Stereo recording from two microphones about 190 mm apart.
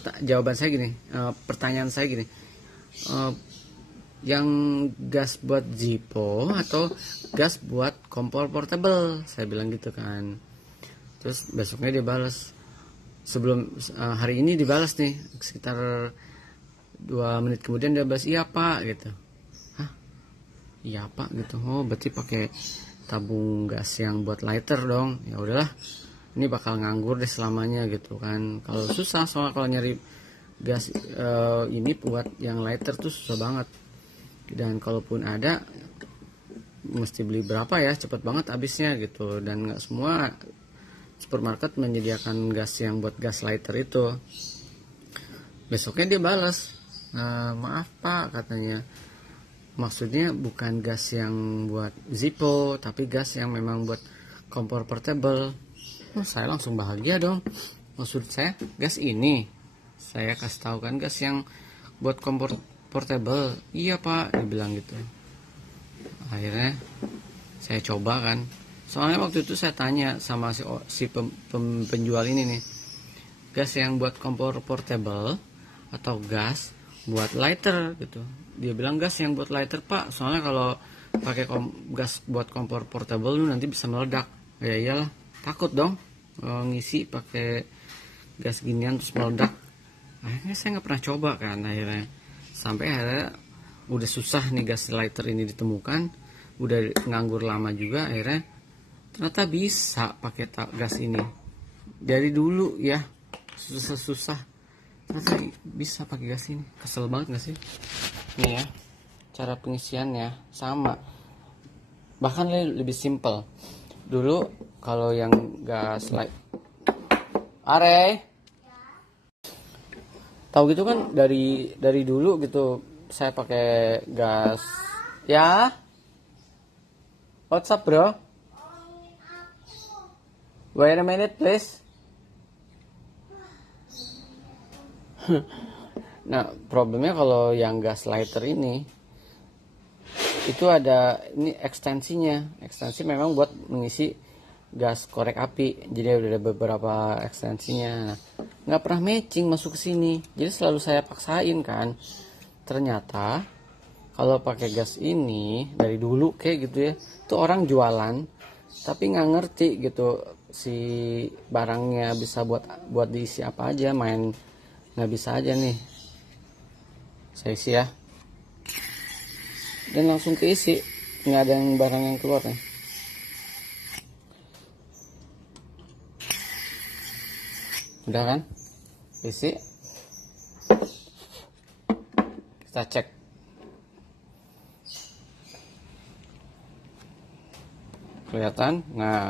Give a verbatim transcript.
jawaban saya gini, uh, pertanyaan saya gini, uh, yang gas buat Zippo atau gas buat kompor portable? Saya bilang gitu kan. Terus besoknya dia balas, sebelum uh, hari ini dibalas nih, sekitar dua menit kemudian dia balas, iya pak gitu. Hah? Iya pak gitu. Oh berarti pakai tabung gas yang buat lighter dong. Ya udahlah, ini bakal nganggur deh selamanya gitu kan. Kalau susah, soalnya kalau nyari gas uh, ini buat yang lighter tuh susah banget. Dan kalaupun ada, mesti beli berapa ya, cepet banget habisnya gitu. Dan nggak semua supermarket menyediakan gas yang buat gas lighter itu. Besoknya dia balas, nah, maaf pak katanya, maksudnya bukan gas yang buat Zippo, tapi gas yang memang buat kompor portable. Oh, saya langsung bahagia dong. Maksud saya gas ini, saya kasih tahu kan gas yang buat kompor portable. Iya pak, dibilang gitu. Akhirnya saya coba kan. Soalnya waktu itu saya tanya sama si, si pem, pem, penjual ini nih, gas yang buat kompor portable atau gas buat lighter gitu. Dia bilang gas yang buat lighter pak, soalnya kalau pakai gas buat kompor portable lu nanti bisa meledak. Ya iyalah, takut dong ngisi pakai gas ginian terus meledak. Akhirnya saya nggak pernah coba kan, akhirnya sampai akhirnya udah susah nih gas lighter ini ditemukan, udah nganggur lama juga, akhirnya ternyata bisa pakai gas ini. Dari dulu ya susah-susah, ternyata bisa pakai gas ini. Kesel banget nggak sih? Nih ya, cara pengisiannya sama, bahkan lebih simple. Dulu kalau yang gas light, Are, tahu gitu kan, dari dari dulu gitu saya pakai gas ya. What's up bro? Wait a minute please. Nah problemnya kalau yang gas lighter ini itu ada ini ekstensinya. Ekstensi memang buat mengisi gas korek api, jadi udah ada beberapa ekstensinya. Nah, nggak pernah matching masuk ke sini, jadi selalu saya paksain kan. Ternyata kalau pakai gas ini dari dulu kayak gitu ya, tuh orang jualan tapi nggak ngerti gitu si barangnya bisa buat buat diisi apa aja, main nggak bisa aja nih. Saya isi ya, dan langsung keisi, nggak ada yang barang yang keluar nih. Udah kan, isi, kita cek. Kelihatan? Nah,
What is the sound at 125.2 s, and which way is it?
Speech, 5° left (ahead or behind).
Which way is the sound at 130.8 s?
15° left (ahead or behind).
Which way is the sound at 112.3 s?
Centre (ahead or behind).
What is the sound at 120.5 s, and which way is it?
Speech, 5° right (ahead or behind).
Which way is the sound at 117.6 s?
15° left (ahead or behind).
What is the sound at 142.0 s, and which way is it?
Speech, 5° right (ahead or behind).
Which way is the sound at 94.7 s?
10° right (ahead or behind).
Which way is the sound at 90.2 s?
10° right (ahead or behind).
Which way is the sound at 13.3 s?
15° right (ahead or behind).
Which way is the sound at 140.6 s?
5° right (ahead or behind).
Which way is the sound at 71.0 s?
10° right (ahead or behind).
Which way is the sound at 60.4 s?
10° right (ahead or behind).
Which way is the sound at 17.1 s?
10° right (ahead or behind).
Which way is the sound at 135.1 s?
Centre (ahead or behind).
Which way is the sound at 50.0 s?
15° right (ahead or behind).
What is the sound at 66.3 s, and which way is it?
Speech, 10° right (ahead or behind).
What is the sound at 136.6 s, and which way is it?
Speech, centre (ahead or behind).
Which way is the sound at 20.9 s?
15° right (ahead or behind).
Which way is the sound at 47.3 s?
20° right (ahead or behind).